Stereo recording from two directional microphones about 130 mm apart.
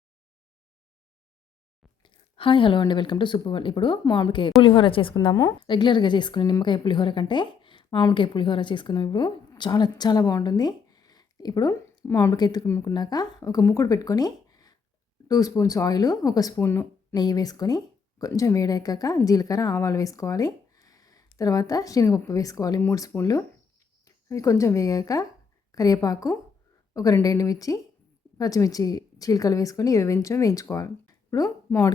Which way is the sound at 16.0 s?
30° left (ahead or behind).